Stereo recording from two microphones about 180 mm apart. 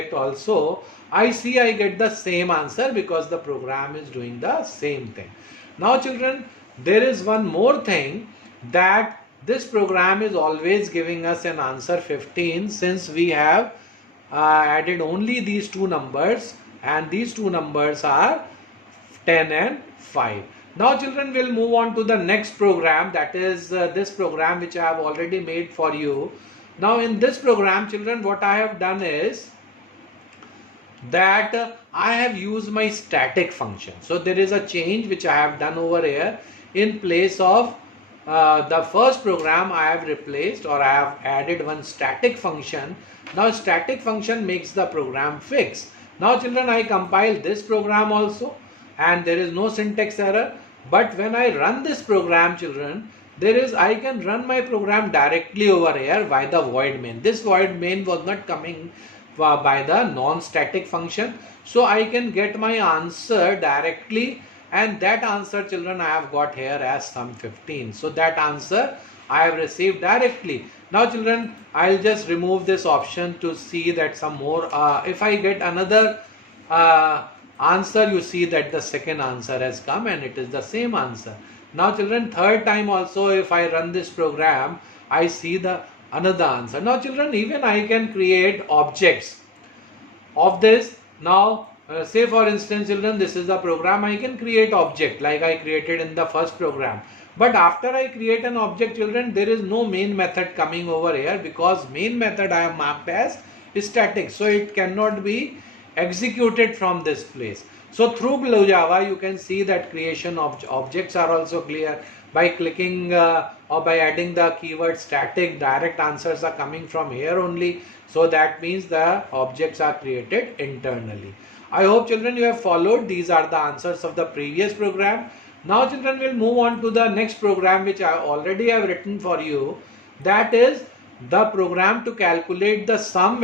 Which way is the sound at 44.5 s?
50° left (ahead or behind).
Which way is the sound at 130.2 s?
50° left (ahead or behind).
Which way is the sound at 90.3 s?
50° left (ahead or behind).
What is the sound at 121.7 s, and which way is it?
A man's voice, 45° left (ahead or behind).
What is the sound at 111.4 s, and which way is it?
A man's voice, 50° left (ahead or behind).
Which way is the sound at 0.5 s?
50° left (ahead or behind).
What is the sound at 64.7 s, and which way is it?
Speech, 50° left (ahead or behind).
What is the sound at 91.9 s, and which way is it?
A man's voice, 50° left (ahead or behind).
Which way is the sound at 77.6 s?
50° left (ahead or behind).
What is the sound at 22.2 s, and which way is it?
A man's voice, 50° left (ahead or behind).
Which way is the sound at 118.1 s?
50° left (ahead or behind).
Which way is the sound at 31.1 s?
50° left (ahead or behind).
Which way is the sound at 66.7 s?
50° left (ahead or behind).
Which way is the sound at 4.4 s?
50° left (ahead or behind).